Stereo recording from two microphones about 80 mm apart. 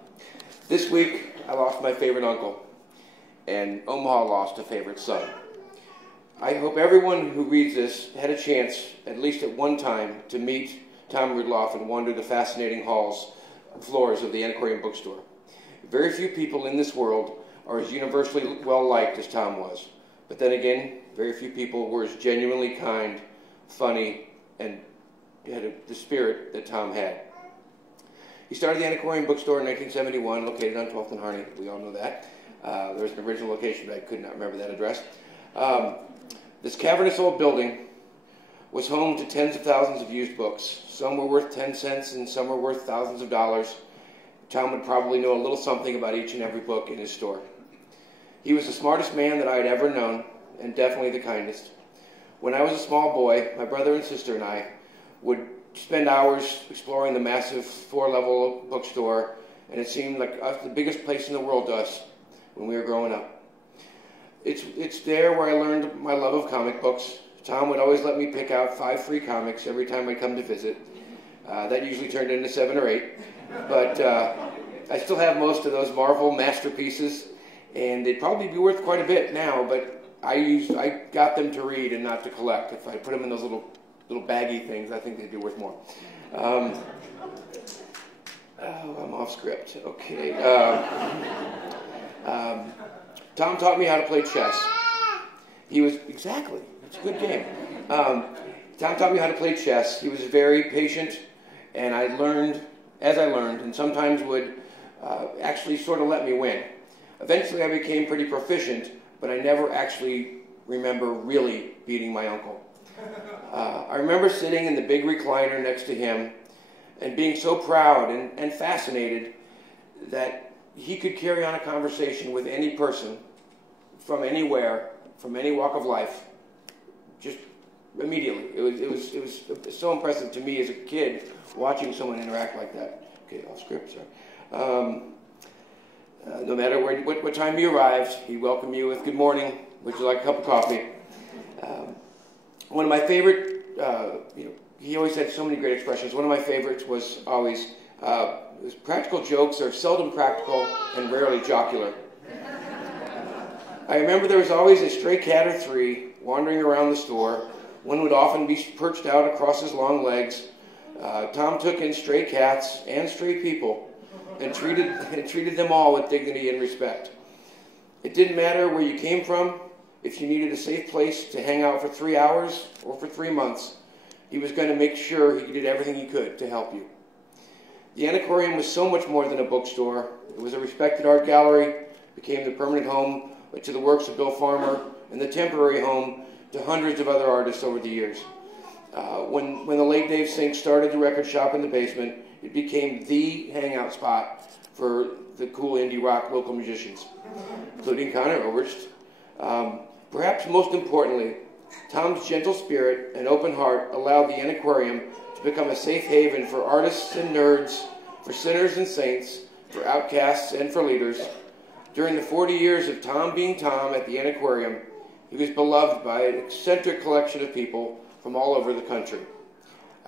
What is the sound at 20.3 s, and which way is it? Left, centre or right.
A man's voice, right.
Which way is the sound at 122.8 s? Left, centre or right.
Right.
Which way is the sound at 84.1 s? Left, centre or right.
Right.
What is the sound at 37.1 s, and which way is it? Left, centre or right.
Speech, right.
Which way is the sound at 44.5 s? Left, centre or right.
Right.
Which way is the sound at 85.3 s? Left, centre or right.
Right.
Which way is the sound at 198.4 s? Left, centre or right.
Right.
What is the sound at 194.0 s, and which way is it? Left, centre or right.
A man's voice, right.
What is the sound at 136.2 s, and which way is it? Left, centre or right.
Speech, right.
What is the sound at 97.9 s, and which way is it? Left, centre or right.
Speech, right.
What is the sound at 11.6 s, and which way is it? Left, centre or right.
A man's voice, right.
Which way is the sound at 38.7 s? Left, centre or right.
Right.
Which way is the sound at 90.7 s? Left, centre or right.
Centre.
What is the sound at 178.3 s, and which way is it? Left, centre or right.
A man's voice, right.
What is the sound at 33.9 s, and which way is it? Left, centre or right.
A man's voice, right.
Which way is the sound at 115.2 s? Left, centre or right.
Right.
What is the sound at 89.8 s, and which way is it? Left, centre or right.
Speech, right.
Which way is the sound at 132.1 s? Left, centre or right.
Right.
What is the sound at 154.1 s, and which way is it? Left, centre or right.
A man's voice, right.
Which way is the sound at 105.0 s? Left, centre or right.
Right.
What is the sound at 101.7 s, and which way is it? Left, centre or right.
A man's voice, right.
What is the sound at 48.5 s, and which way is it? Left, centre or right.
A man's voice, right.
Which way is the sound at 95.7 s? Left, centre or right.
Right.